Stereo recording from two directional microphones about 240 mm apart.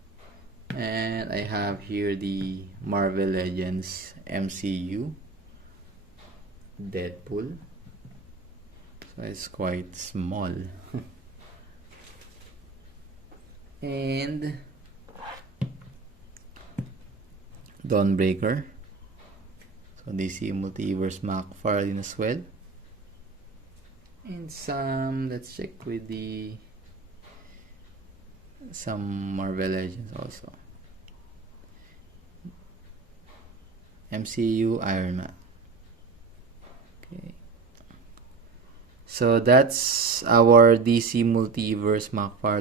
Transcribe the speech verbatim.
And I have here the Marvel Legends M C U Deadpool. So it's quite small. And Dawnbreaker. So D C Multiverse McFarlane as well. And some, let's check with the some Marvel Legends also. M C U Iron Man. Okay. So that's our D C Multiverse McFarlane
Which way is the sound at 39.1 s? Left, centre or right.
Right.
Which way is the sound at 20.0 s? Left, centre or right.
Right.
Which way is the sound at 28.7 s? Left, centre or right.
Right.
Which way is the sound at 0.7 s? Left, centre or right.
Right.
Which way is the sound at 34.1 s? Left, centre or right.
Right.